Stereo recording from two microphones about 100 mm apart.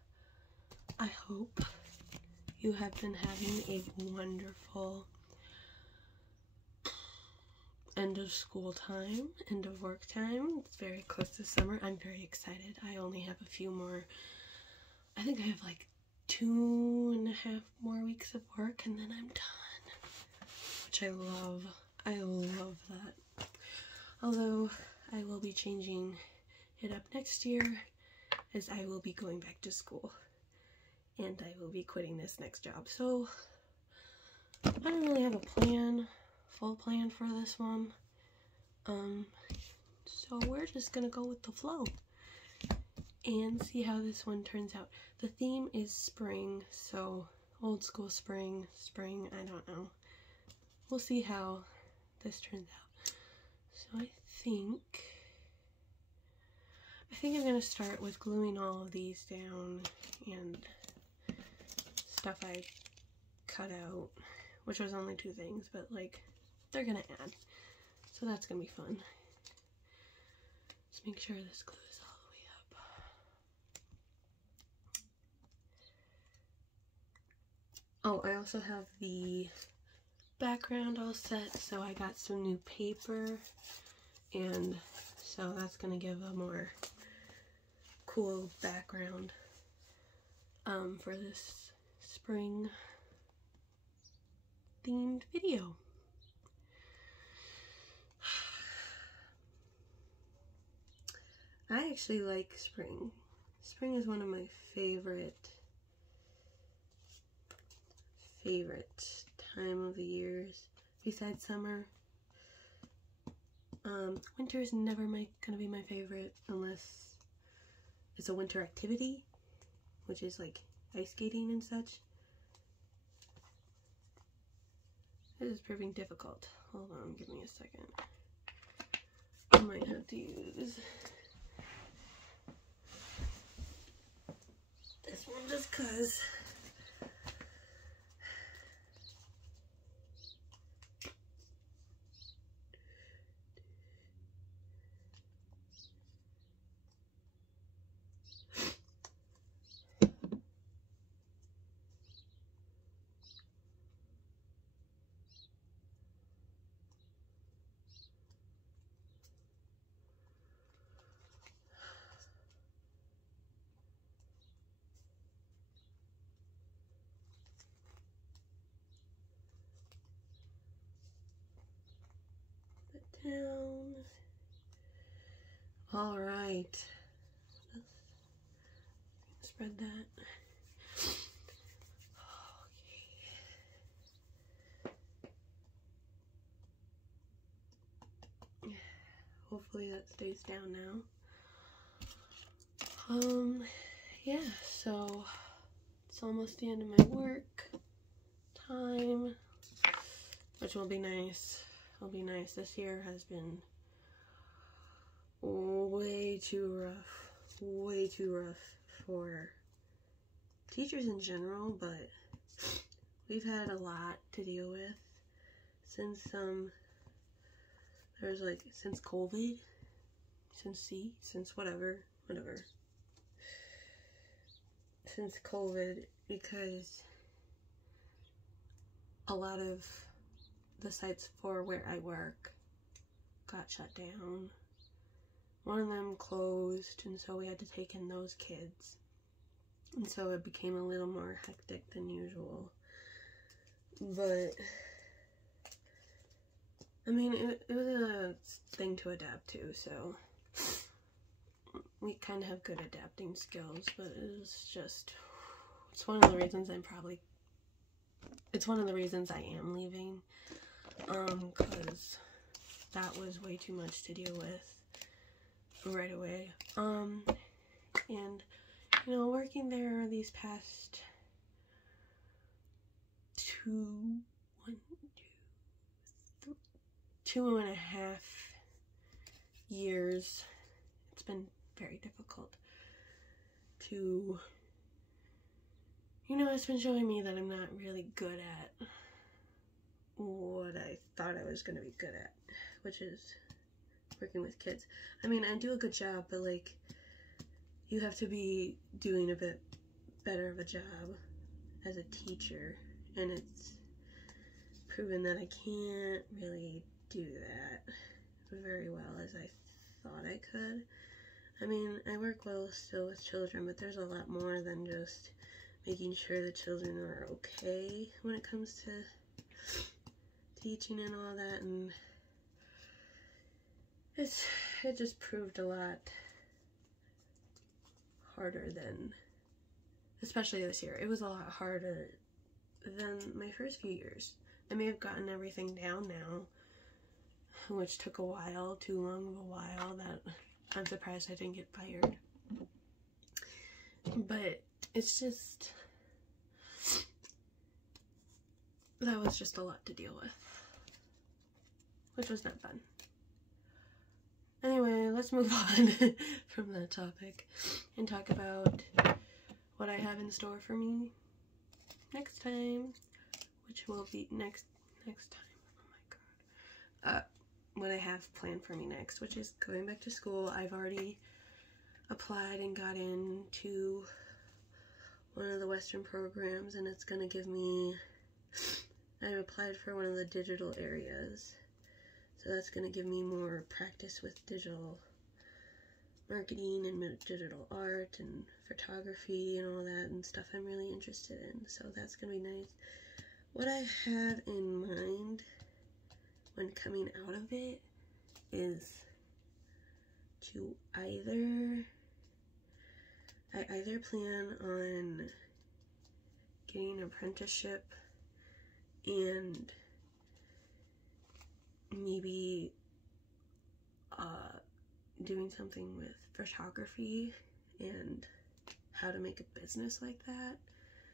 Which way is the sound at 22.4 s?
35° right (ahead or behind).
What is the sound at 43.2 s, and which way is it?
Speech, 15° right (ahead or behind).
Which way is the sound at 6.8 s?
15° right (ahead or behind).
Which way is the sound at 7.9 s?
15° right (ahead or behind).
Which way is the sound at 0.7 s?
20° right (ahead or behind).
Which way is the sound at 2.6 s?
15° right (ahead or behind).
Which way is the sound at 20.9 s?
10° right (ahead or behind).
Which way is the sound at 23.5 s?
20° right (ahead or behind).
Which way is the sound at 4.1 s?
15° right (ahead or behind).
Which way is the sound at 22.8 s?
20° right (ahead or behind).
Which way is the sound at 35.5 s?
20° right (ahead or behind).